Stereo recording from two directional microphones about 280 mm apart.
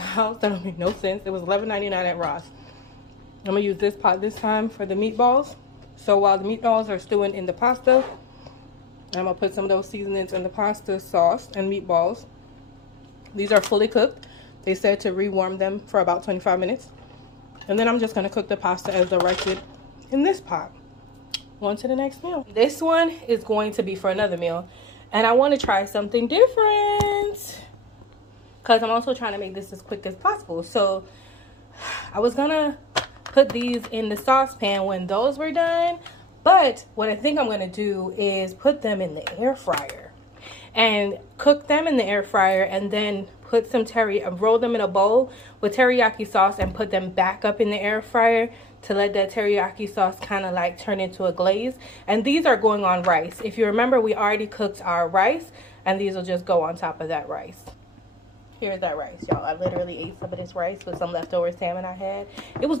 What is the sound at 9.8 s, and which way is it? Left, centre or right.
A woman's voice, centre.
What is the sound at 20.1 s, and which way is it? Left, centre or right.
A woman's voice, centre.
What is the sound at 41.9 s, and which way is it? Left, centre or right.
A woman's voice, centre.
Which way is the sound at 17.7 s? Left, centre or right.
Centre.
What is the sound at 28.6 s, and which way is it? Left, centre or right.
Speech, centre.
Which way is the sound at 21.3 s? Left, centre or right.
Centre.